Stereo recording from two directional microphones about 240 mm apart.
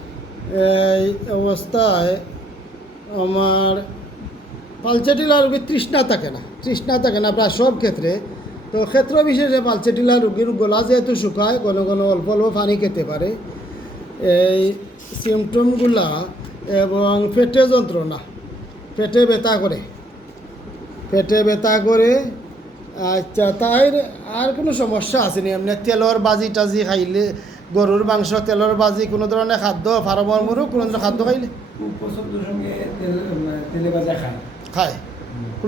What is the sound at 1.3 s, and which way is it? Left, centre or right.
Speech, left.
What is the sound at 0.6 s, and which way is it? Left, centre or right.
A man's voice, left.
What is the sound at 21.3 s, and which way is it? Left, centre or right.
Speech, centre.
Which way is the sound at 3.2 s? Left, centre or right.
Left.